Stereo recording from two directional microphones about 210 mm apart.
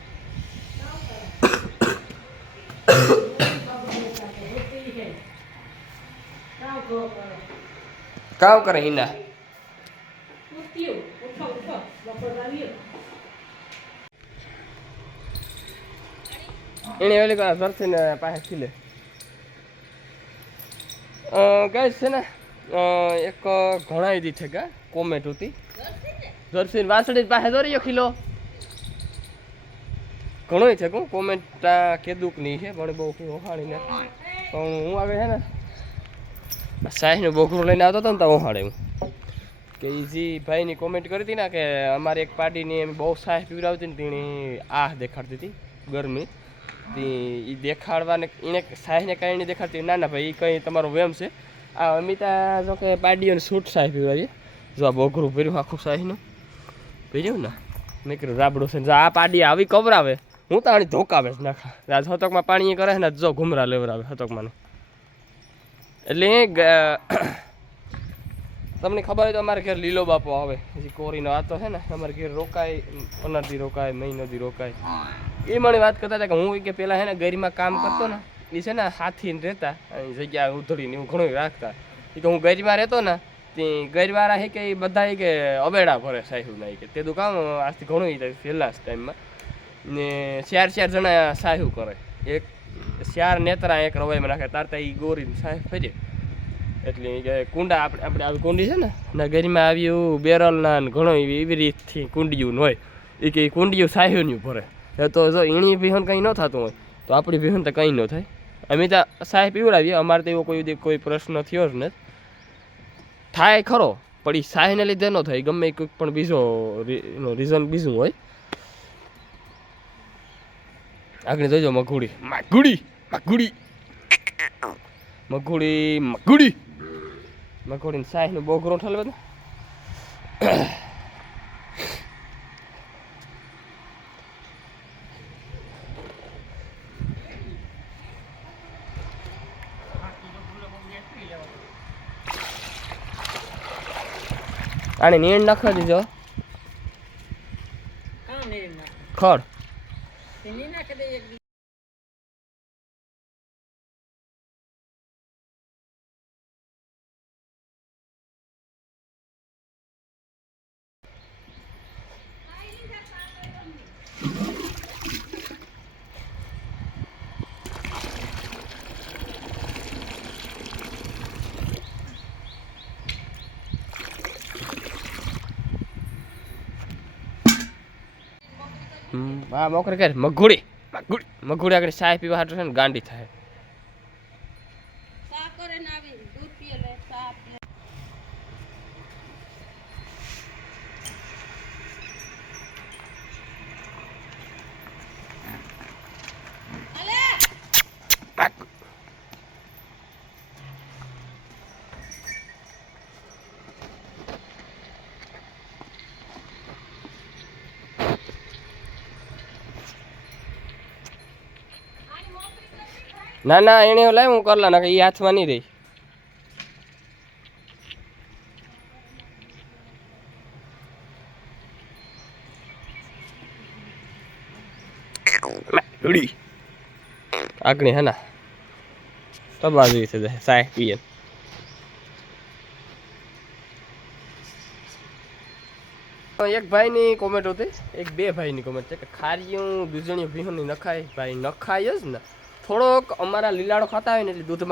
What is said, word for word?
કાવ કરે હિના એને ઓલી કા સરથી ને પાસે ખીલે ગાઈસ છે ને એક ઘણા દી છે ગા કોમેન્ટ હતી જર્સી વાસડી પાસે દોરીયો ખીલો ઘણોય છે કો કોમેન્ટ કેદુક ની છે પણ બહુ ઓહાડીને પણ હું આવે છે ને સાહેબનું બોખરું લઈને આવતો હતો ને તો ઓહાડે હું કે ઈઝી ભાઈની કોમેન્ટ કરી હતી ને કે અમારી એક પાર્ટીની એમ બહુ સાહેબ પીવડાવતી ને તેની આહ દેખાડતી હતી ગરમી એ દેખાડવાને એને સાહેબને કાંઈ નહીં દેખાડતી ના ના ભાઈ એ કંઈ તમારો વેમ છે આ અમિતા જો કે પાર્ટીઓને સૂટ સાહેબ પીવડાવીએ જો આ બોખરું ભર્યું આખું સાહેબનું ભર્યું ને મેં કીધું રાબડું છે જો આ પાર્ટી આવી કવરાવે હું તો આની ધોકાવે જ નાખા આજ હતકમાં પાણી કરે ને જો ઘુમરા લેવરાવે હતકમાં એટલે તમને ખબર હોય તો અમારે ઘેર લીલો બાપો આવે પછી કોરીનો આતો છે ને અમારે ઘેર રોકાય પંદરથી રોકાય મહિનોથી રોકાય એ મને વાત કરતા હતા કે હું કે પહેલાં છે ને ગરીમાં કામ કરતો ને એ છે ને હાથીને રહેતા જગ્યા ઉધડીને હું ઘણું રાખતા એ કે હું ગરીમાં રહેતો ને તે ગરીવાળા છે કે એ બધા કે અવેડા ભરે સાહેબ નહીં કે તે તો કામ આજથી ઘણું પહેલાં ટાઈમમાં ને ચાર ચાર જણા સાહેબ કરે એક ચાર નેતરા એક રવાઈમાં નાખે તારતા એ ગોરીને સાહેબ ફરી એટલે કે કુંડા આપણે આપણે આવી કુંડી છે ને ના ગરીમાં આવ્યું બેરલના ઘણો એવી રીતથી કુંડિયું હોય એ કે કુંડિયું સાહેબનું ભરે એ તો જો એની વિહન કંઈ ન થતું હોય તો આપણી વિહન તો કંઈ ન થાય અમે તો સાહેબ પીવડાવીએ અમારે તો એવો કોઈ કોઈ પ્રશ્ન થયો જ નથી થાય ખરો પણ એ સાહેબને લીધે ન થાય ગમે કોઈક પણ બીજો રીઝન બીજું હોય આગળ જોઈજો મગુડી મગુડી મગુડી મગુડી મગુડી મગુડીને સાહેબનું બહુ ગ્રો ઠલવે ને આને નીણ નાખવા દીજો ખડ હા મોકરે કે મગુડી મગુડી મગુડી આગળ ચાય પીવા હાટો છે ને ગાંડી થાય ચા કરે ને આવી દૂધ પીએ લે ચા પીએ ના ના એને લાવ હું કરલા ના એ હાથમાં નહીં રહી આગળ હે ના તો બાજુ છે સાહેબ પીએ એક ભાઈની કોમેન્ટ હતી એક બે ભાઈની કોમેન્ટ છે કે ખારીયું દૂધણી ભીહુની નખાય ભાઈ નખાય જ ને થોડોક અમારા લીલાડો ખાતા હોય ને એટલે દૂધમાં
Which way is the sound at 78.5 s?
Centre (ahead or behind).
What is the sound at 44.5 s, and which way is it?
Speech, centre (ahead or behind).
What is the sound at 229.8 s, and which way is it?
Speech, centre (ahead or behind).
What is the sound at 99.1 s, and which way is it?
Speech, centre (ahead or behind).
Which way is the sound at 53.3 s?
45° right (ahead or behind).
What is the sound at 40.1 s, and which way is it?
Speech, 5° right (ahead or behind).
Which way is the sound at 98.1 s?
20° right (ahead or behind).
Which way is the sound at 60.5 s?
10° right (ahead or behind).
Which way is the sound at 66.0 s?
5° left (ahead or behind).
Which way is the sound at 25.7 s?
45° right (ahead or behind).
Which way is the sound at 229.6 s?
15° left (ahead or behind).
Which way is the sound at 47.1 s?
Centre (ahead or behind).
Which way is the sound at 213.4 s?
10° right (ahead or behind).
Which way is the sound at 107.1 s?
25° left (ahead or behind).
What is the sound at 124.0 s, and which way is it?
Duck, 5° left (ahead or behind).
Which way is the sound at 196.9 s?
10° right (ahead or behind).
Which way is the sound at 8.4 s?
10° left (ahead or behind).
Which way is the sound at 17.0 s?
5° left (ahead or behind).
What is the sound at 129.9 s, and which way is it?
Throat clearing, centre (ahead or behind).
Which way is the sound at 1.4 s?
10° left (ahead or behind).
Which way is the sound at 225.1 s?
10° left (ahead or behind).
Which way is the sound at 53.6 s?
25° right (ahead or behind).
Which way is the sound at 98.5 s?
45° right (ahead or behind).